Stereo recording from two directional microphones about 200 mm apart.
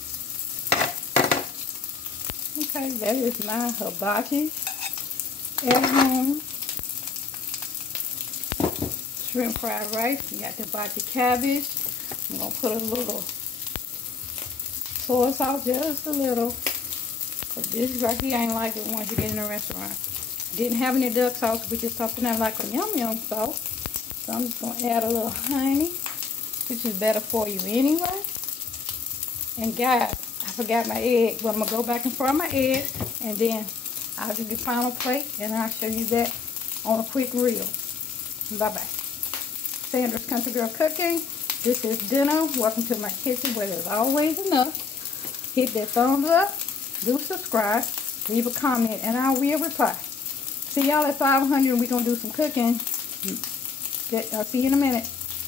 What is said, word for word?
Okay, that is my hibachi at home shrimp fried rice. You got the hibachi cabbage. I'm gonna put a little soy sauce, just a little, cause this right here ain't like it once you get in a restaurant. Didn't have any duck sauce, which is something I like, a yum yum sauce. So I'm just gonna add a little honey, which is better for you anyway. And guys, I forgot my egg, but I'm going to go back and fry my egg, and then I'll do the final plate, and I'll show you that on a quick reel. Bye-bye. Sandra's Country Girl Cooking. This is dinner. Welcome to my kitchen, where there's always enough. Hit that thumbs up. Do subscribe. Leave a comment, and I will reply. See y'all at five hundred, and we're going to do some cooking. I'll see you in a minute.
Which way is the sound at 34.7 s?
5° left (ahead or behind).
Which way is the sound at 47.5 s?
10° left (ahead or behind).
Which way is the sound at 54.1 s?
15° left (ahead or behind).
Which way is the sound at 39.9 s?
10° left (ahead or behind).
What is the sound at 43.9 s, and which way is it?
Frying, 20° left (ahead or behind).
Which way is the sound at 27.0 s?
5° right (ahead or behind).